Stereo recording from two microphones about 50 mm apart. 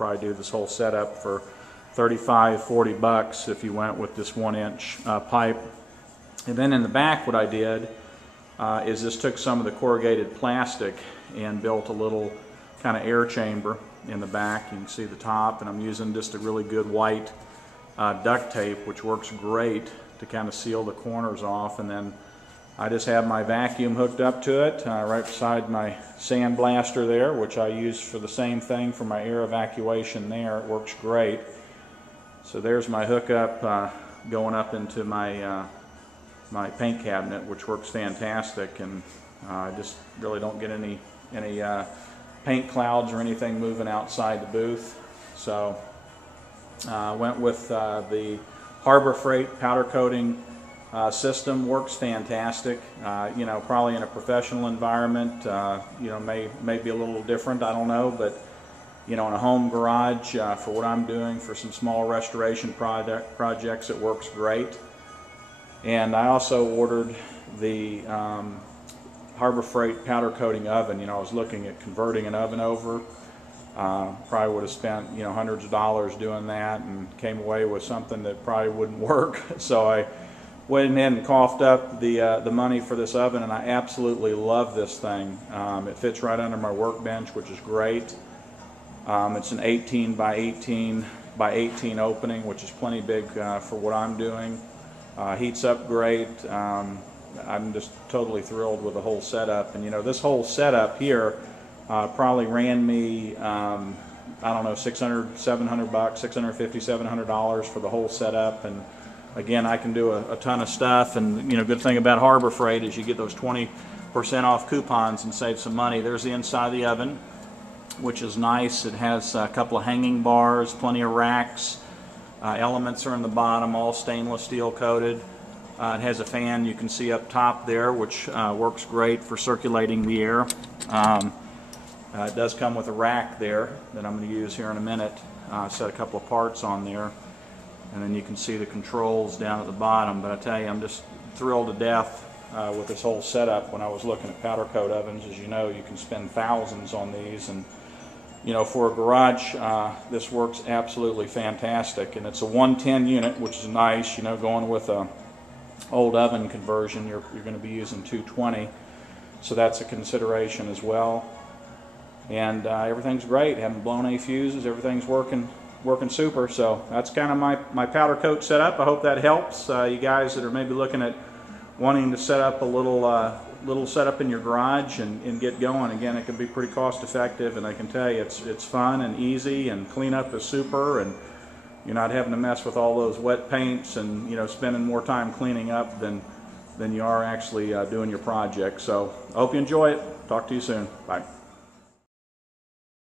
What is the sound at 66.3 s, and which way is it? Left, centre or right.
Speech, right.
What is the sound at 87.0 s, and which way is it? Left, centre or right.
Speech, centre.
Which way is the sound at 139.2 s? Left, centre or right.
Centre.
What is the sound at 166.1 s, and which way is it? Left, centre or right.
Speech, centre.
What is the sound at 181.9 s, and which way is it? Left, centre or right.
A man's voice, centre.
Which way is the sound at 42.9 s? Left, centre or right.
Centre.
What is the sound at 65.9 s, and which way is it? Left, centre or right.
Speech, centre.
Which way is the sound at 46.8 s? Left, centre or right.
Centre.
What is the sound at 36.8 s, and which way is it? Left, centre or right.
Speech, centre.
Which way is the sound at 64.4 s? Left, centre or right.
Centre.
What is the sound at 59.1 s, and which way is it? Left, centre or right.
Speech, centre.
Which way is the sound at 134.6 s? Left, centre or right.
Centre.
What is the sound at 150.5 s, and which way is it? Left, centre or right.
Speech, centre.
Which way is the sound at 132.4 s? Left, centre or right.
Centre.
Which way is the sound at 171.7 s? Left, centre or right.
Centre.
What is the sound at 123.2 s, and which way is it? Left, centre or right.
Speech, right.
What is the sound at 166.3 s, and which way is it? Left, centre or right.
Speech, centre.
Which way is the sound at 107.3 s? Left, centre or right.
Centre.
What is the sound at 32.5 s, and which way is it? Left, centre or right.
A man's voice, centre.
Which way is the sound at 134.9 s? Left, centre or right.
Centre.